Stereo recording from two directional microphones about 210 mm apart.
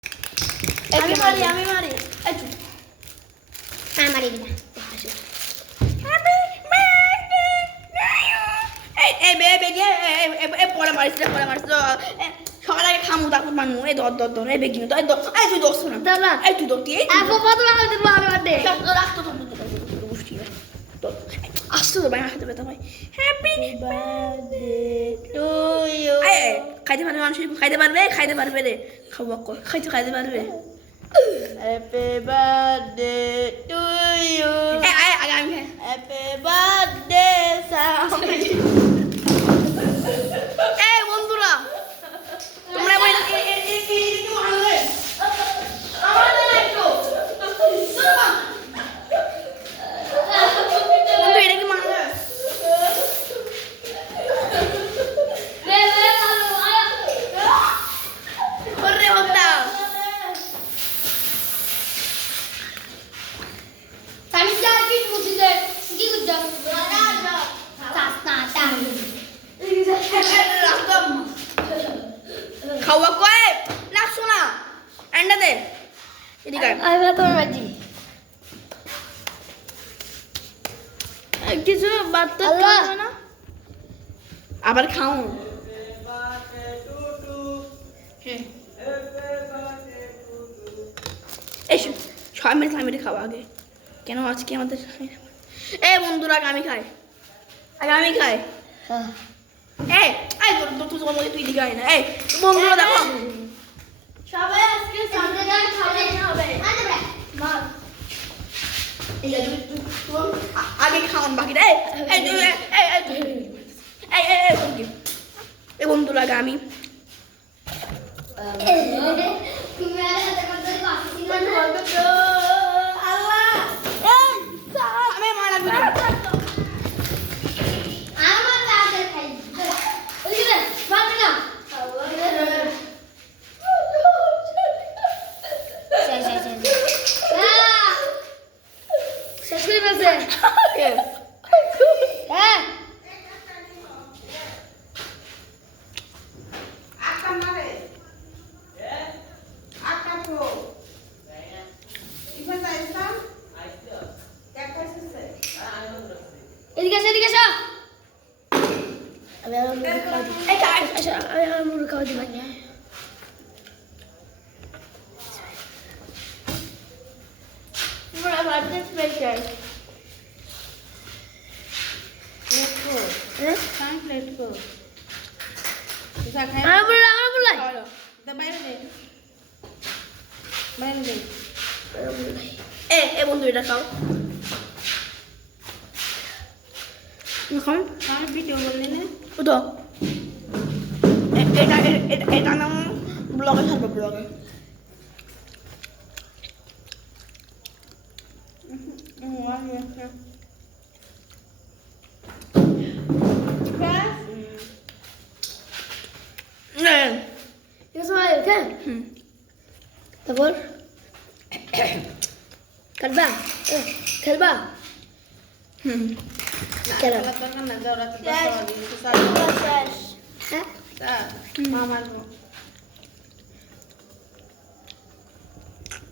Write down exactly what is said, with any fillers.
আমি মারি আমি মারি এই চুপ হ্যাঁ মারি দিবা আমি মারি এই এই বে বেগে এই পরে মারিস পরে মারিস সকালে খামু তারপর মানু এই দর দর দর এই বেগি তো এই দর এই তুই দর শোনা দাদা এই তুই দর তুই আপু কত লাগাই দিবা আমি বাদে তো রাখতো তো বুঝছি তো আসতো তো ভাই হাতে ব্যথা ভাই হ্যাপি বার্থডে টু ইউ এই খাইতে পারবে মানুষ খাইতে পারবে খাইতে পারবে রে খাওয়া কর খাইতে খাইতে পারবে হ্যাপি বার্থডে টু ইউ এই আয় আগে আমি হ্যাপি বার্থডে সামি এই বন্ধুরা তোমরা বল এই এই এই কি মারলে আমার না একটু বন্ধু এটা কি মারলে রে রে ভালো আয়া ওরে হতা সামি যা কি বুঝি দে কি গুড জব না না সাসনা টান এই যে রাস্তা খাওয়া কই না শোনা এন্ডা দে এদিকে আইবা তোর বাজি কিছু বাত তো করো না আবার খাও হ্যাঁ এসো ছয় মিনিট আমি খাওয়া আগে কেন আজকে আমাদের এই বন্ধুরা আমি খাই আগে আমি খাই হ্যাঁ এই আই তোর তো তুই মনে তুই দিগাই না এই বন্ধুরা দেখো সবাই আজকে সামনে গান খাবে না হবে আরে ভাই মা এই তুই তুই আগে খাওন বাকি রে এই এই এই এই এই এই এই বন্ধুরা আমি তুমি আর হাতে করতে পারছিস না আল্লাহ এই আমি মারা এদিকে এদিকে এসো আমি আর এই কাজ আচ্ছা আমি আর মুড়ি খাওয়া দিই ভাই মোরা বার্থডে স্পেশাল লেটস গো হ্যাঁ কাম লেটস গো তুই খাই আর বল আর বল দে বাইরে দে বাইরে দে এ এ বন্ধু এটা খাও এখন আমি ভিডিও বললি না ও তো এটা এটা এটা নাম ব্লগে ছাড়বো ব্লগে তারপর খেলবা খেলবা হুম খেলা না যাওরা তো শেষ হ্যাঁ মামার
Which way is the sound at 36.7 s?
35° right (ahead or behind).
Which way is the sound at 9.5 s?
Centre (ahead or behind).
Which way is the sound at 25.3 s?
10° left (ahead or behind).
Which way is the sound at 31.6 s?
15° left (ahead or behind).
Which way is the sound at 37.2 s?
10° left (ahead or behind).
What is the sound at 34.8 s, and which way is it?
Music, centre (ahead or behind).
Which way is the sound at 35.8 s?
15° left (ahead or behind).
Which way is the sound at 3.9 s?
10° right (ahead or behind).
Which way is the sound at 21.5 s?
5° left (ahead or behind).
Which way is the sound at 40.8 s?
5° right (ahead or behind).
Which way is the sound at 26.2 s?
5° right (ahead or behind).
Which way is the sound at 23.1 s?
Centre (ahead or behind).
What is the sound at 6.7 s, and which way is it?
Screaming, 5° left (ahead or behind).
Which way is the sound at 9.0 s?
Centre (ahead or behind).